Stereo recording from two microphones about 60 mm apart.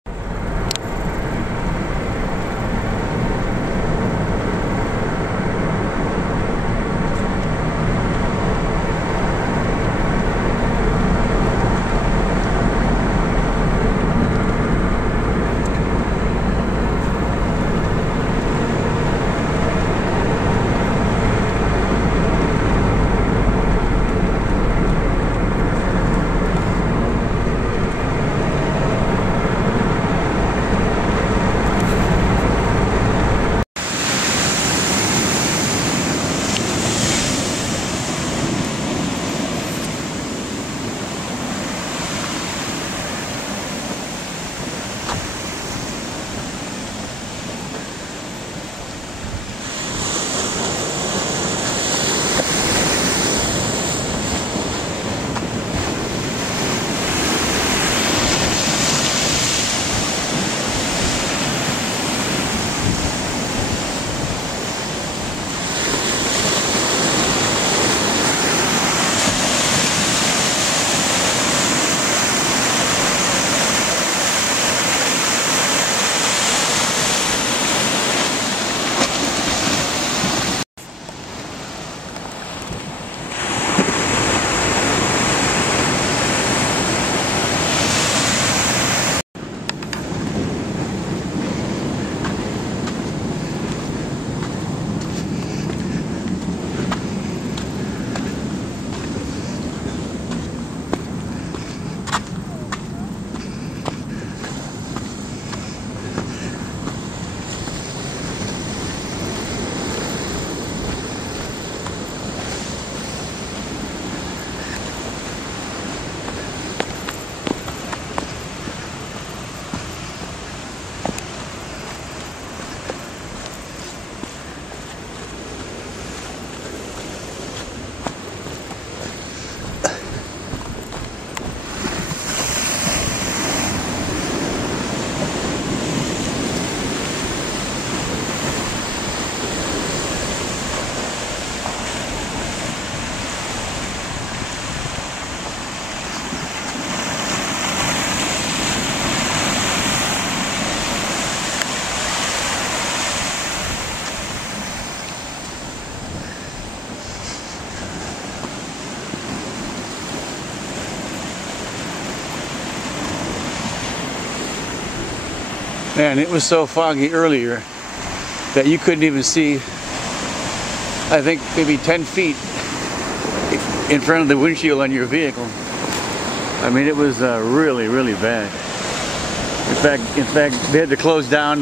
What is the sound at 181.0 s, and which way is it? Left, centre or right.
Speech, centre.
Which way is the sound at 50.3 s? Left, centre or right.
Right.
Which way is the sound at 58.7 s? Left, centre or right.
Centre.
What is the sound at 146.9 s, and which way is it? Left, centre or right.
Vehicle, centre.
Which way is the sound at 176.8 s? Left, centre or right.
Right.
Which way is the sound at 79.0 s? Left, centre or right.
Centre.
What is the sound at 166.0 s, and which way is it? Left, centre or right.
Speech, centre.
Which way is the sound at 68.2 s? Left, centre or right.
Right.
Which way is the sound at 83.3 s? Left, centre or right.
Left.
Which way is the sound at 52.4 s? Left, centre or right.
Right.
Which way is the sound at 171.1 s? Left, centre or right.
Centre.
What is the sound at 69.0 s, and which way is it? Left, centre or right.
Waves, centre.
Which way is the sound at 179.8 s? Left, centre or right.
Right.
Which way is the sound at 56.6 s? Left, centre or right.
Right.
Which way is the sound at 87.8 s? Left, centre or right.
Centre.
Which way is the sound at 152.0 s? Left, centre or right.
Centre.